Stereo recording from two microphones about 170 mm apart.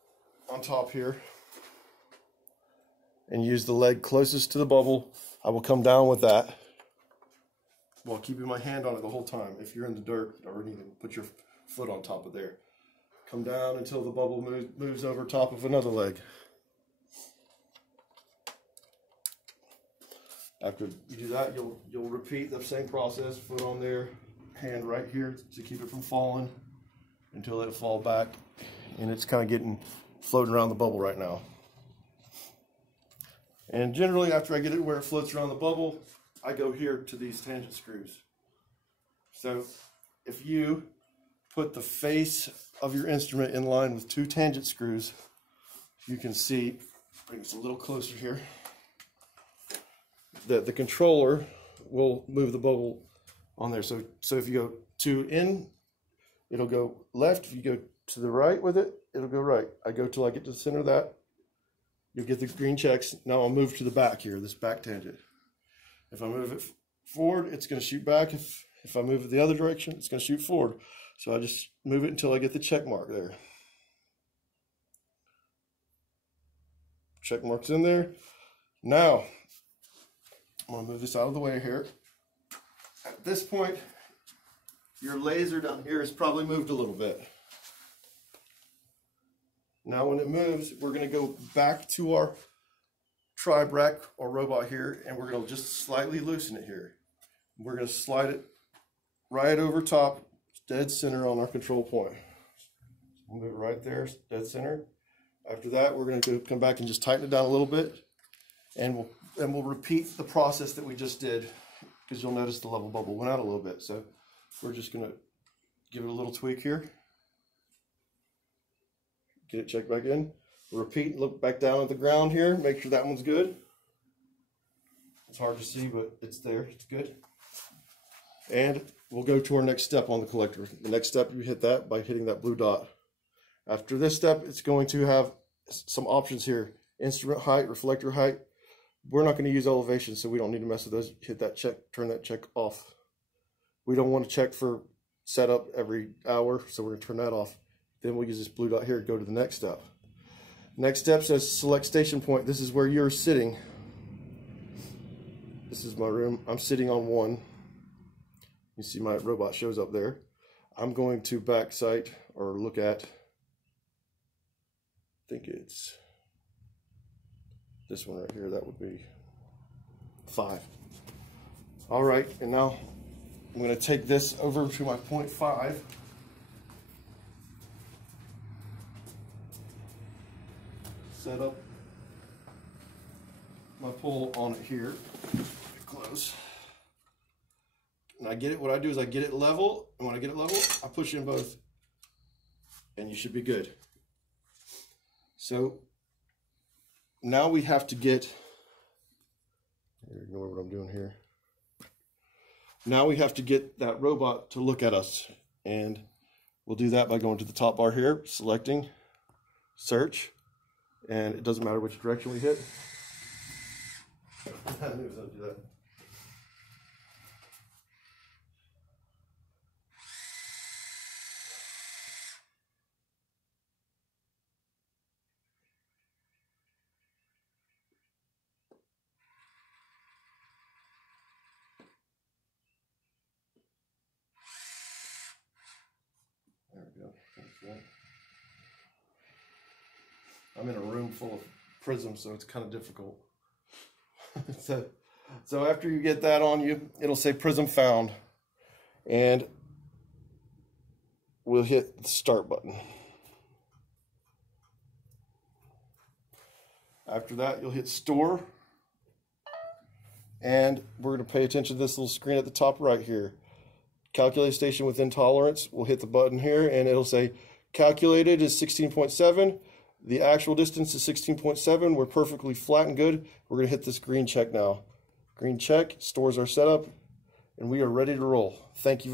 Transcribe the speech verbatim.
on top here and use the leg closest to the bubble. I will come down with that while keeping my hand on it the whole time. If you're in the dirt or anything, put your foot on top of there. Come down until the bubble move, moves over top of another leg. After you do that, you'll you'll repeat the same process. Foot on there, hand right here to keep it from falling until it'll fall back. And it's kind of getting floating around the bubble right now. And generally, after I get it where it floats around the bubble, I go here to these tangent screws. So if you put the face of your instrument in line with two tangent screws, you can see, bring this a little closer here, that the controller will move the bubble on there. So, so if you go to in, it'll go left. If you go to the right with it, it'll go right. I go till I get to the center of that. You'll get the green checks. Now I'll move to the back here, this back tangent. If I move it forward, it's going to shoot back. If, if I move it the other direction, it's going to shoot forward. So I just move it until I get the check mark there. Check mark's in there. Now, I'm going to move this out of the way here. At this point, your laser down here has probably moved a little bit. Now when it moves, we're going to go back to our tri-brac or robot here, and we're going to just slightly loosen it here. We're going to slide it right over top, dead center on our control point. Move it right there, dead center. After that, we're going to come back and just tighten it down a little bit, and we'll and we'll repeat the process that we just did, because you'll notice the level bubble went out a little bit. So we're just going to give it a little tweak here. Get it checked back in. Repeat, look back down at the ground here, make sure that one's good. It's hard to see, but it's there, it's good. And we'll go to our next step on the collector. The next step, you hit that by hitting that blue dot. After this step, it's going to have some options here. Instrument height, reflector height. We're not going to use elevation, so we don't need to mess with those. Hit that check, turn that check off. We don't want to check for setup every hour, so we're going to turn that off. Then we'll use this blue dot here to go to the next step. Next step says select station point. This is where you're sitting. This is my room. I'm sitting on one. You see my robot shows up there. I'm going to back sight or look at, I think it's this one right here. That would be five. All right, and now I'm going to take this over to my point five. Set up my pull on it here, close. And I get it, what I do is I get it level, and when I get it level, I push in both, and you should be good. So now we have to get, ignore what I'm doing here. Now we have to get that robot to look at us, and we'll do that by going to the top bar here, selecting, search, and it doesn't matter which direction we hit. I knew it was going to do that. There we go. That's right. I'm in a room full of prisms, so it's kind of difficult. so, so after you get that on you, it'll say prism found, and we'll hit the start button. After that, you'll hit store, and we're going to pay attention to this little screen at the top right here. Calculate station within tolerance. We'll hit the button here, and it'll say calculated is sixteen point seven. The actual distance is sixteen point seven. We're perfectly flat and good. We're going to hit this green check now. Green check, stores our setup, and we are ready to roll. Thank you.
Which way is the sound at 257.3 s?
5° left (ahead or behind).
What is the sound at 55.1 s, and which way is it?
Speech, 45° left (ahead or behind).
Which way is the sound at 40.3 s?
15° left (ahead or behind).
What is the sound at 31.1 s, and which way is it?
Speech, 5° left (ahead or behind).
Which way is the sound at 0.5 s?
20° left (ahead or behind).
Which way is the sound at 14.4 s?
25° left (ahead or behind).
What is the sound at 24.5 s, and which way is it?
Speech, 15° left (ahead or behind).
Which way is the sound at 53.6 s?
30° left (ahead or behind).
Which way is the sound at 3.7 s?
20° left (ahead or behind).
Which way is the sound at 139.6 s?
25° left (ahead or behind).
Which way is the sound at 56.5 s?
60° left (ahead or behind).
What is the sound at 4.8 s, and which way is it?
Speech, 5° left (ahead or behind).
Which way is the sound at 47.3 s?
35° left (ahead or behind).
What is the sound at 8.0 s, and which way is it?
Speech, 20° left (ahead or behind).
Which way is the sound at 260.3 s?
25° left (ahead or behind).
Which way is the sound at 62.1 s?
45° left (ahead or behind).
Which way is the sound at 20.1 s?
35° left (ahead or behind).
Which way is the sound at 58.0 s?
35° left (ahead or behind).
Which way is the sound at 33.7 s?
5° left (ahead or behind).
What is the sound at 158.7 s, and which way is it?
Speech, 25° left (ahead or behind).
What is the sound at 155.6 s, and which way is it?
Speech, 25° left (ahead or behind).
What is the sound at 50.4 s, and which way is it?
Speech, 35° left (ahead or behind).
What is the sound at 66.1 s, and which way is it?
Speech, 10° left (ahead or behind).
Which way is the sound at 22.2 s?
10° left (ahead or behind).